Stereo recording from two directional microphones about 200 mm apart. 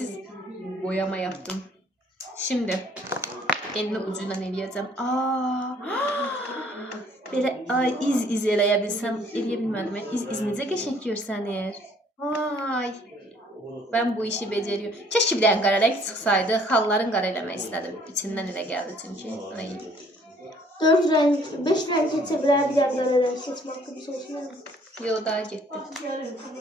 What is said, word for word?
boyama yaptım. Şimdi elini ucuyla eləyəcəm. Aa, böyle ay iz iz eləyə eləyə İz iz necə qəşəng görsənir. Ay, ben bu işi beceriyorum. Keşke bir dənə qara rəng çıxsaydı, xalların qara eləmək istədim. İçindən elə gəldi çünki. Ay. dört renk, beş renk keçə bilər, bir dənə qara rəng seçmək gibi seçməyəm. Yo, daha getdim.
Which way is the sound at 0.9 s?
5° left (ahead or behind).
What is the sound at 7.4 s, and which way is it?
A woman's voice, 5° left (ahead or behind).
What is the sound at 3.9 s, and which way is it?
A woman's voice, 5° left (ahead or behind).